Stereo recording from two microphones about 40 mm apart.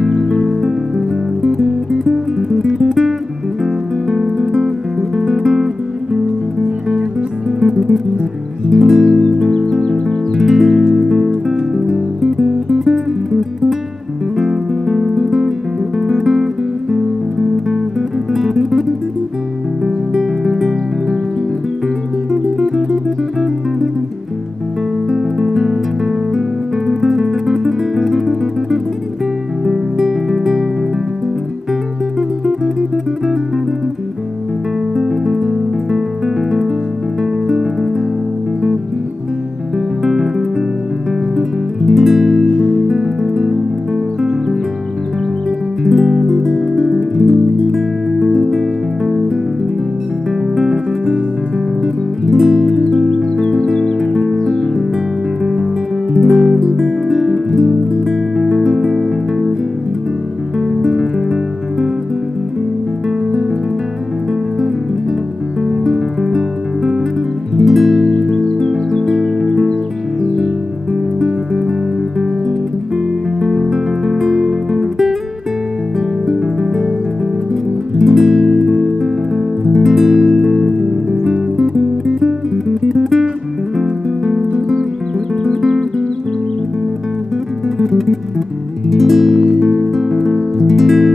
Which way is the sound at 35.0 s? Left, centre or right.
Centre.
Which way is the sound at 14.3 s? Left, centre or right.
Centre.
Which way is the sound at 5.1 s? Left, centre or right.
Centre.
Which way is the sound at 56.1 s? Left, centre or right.
Centre.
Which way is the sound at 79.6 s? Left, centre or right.
Centre.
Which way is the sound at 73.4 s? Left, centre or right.
Centre.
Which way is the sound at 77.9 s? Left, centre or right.
Centre.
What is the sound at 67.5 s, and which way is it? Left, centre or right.
Music, centre.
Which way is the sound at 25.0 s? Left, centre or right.
Centre.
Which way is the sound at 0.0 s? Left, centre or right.
Centre.